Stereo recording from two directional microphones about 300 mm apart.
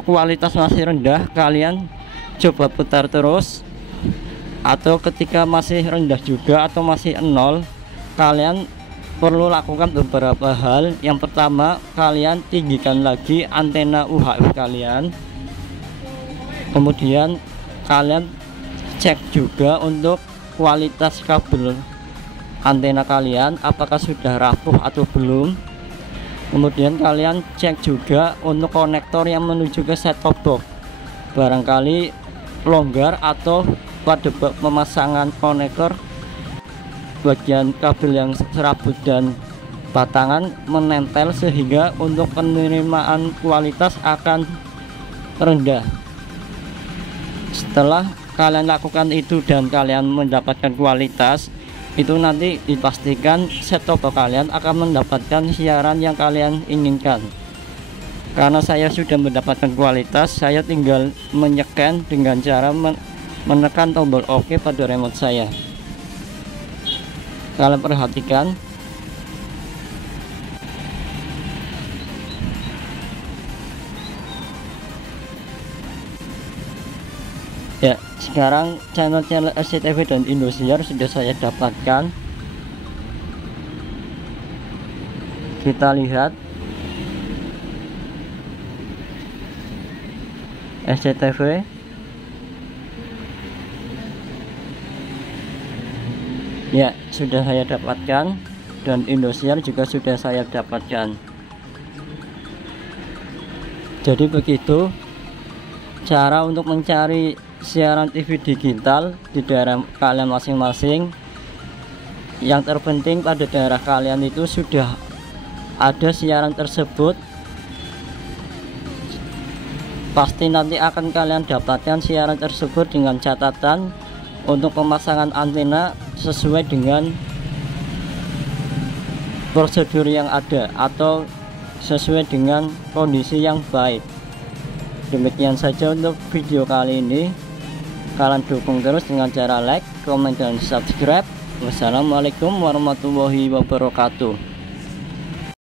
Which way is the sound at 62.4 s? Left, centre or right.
Right.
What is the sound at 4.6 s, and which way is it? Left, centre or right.
A man's voice, right.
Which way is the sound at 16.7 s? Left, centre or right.
Right.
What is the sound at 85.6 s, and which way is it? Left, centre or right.
Speech, centre.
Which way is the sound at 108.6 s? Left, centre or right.
Centre.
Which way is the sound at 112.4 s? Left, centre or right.
Centre.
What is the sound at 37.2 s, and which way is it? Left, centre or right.
Speech, centre.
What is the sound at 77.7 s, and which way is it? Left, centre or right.
Speech, centre.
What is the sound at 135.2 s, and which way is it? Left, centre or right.
Speech, centre.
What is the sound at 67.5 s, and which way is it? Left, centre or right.
Speech, centre.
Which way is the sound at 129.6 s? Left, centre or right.
Centre.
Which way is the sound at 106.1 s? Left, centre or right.
Centre.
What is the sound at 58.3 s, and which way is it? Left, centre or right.
Speech, right.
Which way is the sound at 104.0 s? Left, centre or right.
Centre.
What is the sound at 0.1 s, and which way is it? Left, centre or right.
A man's voice, right.